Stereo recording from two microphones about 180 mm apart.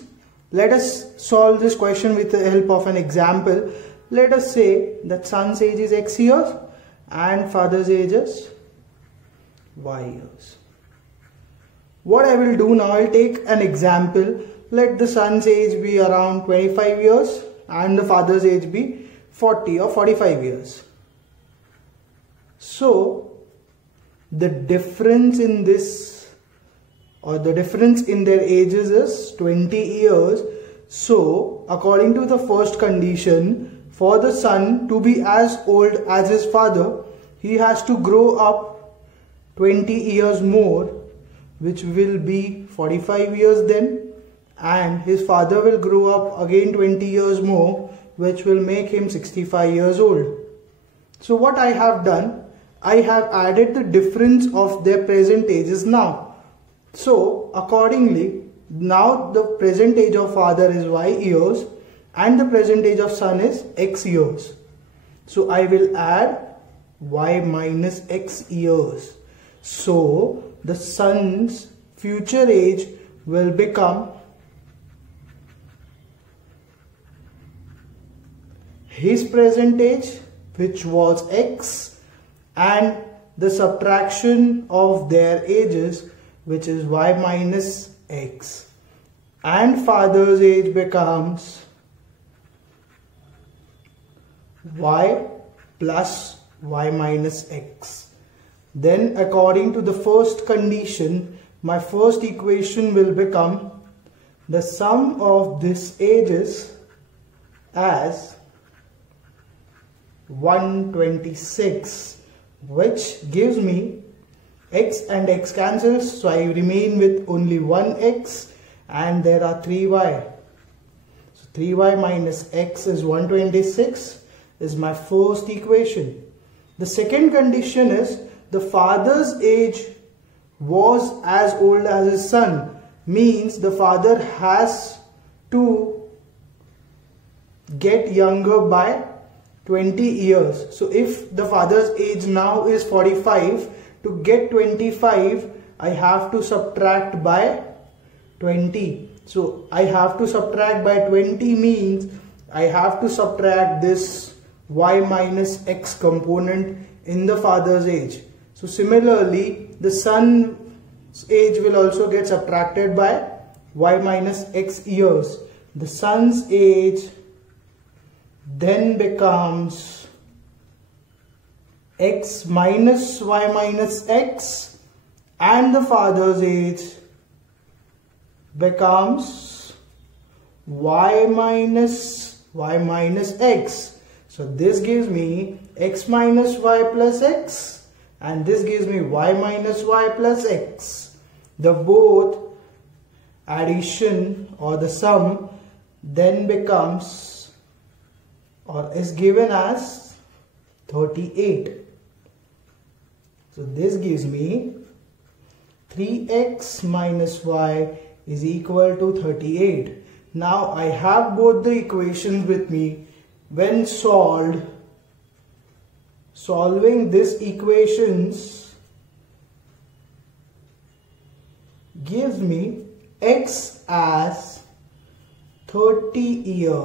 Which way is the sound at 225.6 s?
45° right (ahead or behind).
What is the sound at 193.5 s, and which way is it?
Speech, 40° right (ahead or behind).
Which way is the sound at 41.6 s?
45° right (ahead or behind).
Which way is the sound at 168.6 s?
35° right (ahead or behind).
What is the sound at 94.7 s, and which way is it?
A man's voice, 45° right (ahead or behind).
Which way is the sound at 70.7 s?
45° right (ahead or behind).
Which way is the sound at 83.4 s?
45° right (ahead or behind).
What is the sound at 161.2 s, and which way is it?
Speech, 45° right (ahead or behind).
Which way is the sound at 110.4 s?
45° right (ahead or behind).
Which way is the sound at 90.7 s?
40° right (ahead or behind).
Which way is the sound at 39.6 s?
45° right (ahead or behind).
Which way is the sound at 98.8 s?
40° right (ahead or behind).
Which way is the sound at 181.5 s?
40° right (ahead or behind).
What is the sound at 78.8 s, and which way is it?
A man's voice, 45° right (ahead or behind).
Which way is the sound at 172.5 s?
40° right (ahead or behind).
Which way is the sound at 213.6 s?
40° right (ahead or behind).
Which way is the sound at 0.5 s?
45° right (ahead or behind).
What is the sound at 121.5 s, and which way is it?
A man's voice, 40° right (ahead or behind).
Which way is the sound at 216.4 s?
35° right (ahead or behind).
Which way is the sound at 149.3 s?
45° right (ahead or behind).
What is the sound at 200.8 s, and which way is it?
Speech, 40° right (ahead or behind).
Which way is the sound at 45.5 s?
50° right (ahead or behind).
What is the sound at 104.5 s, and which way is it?
A man's voice, 40° right (ahead or behind).